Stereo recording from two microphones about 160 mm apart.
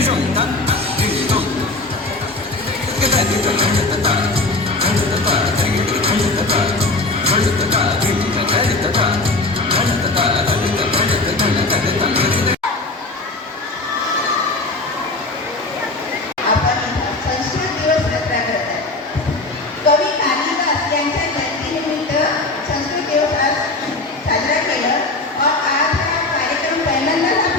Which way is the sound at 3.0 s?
40° right (ahead or behind).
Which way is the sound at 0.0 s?
35° right (ahead or behind).